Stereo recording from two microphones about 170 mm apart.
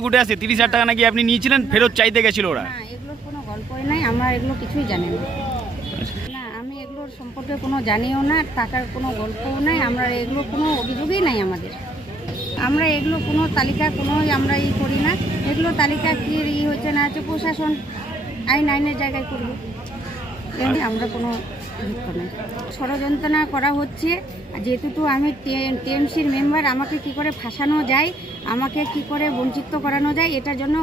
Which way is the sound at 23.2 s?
25° left (ahead or behind).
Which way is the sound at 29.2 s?
25° left (ahead or behind).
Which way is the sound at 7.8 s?
25° left (ahead or behind).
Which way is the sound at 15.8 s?
30° left (ahead or behind).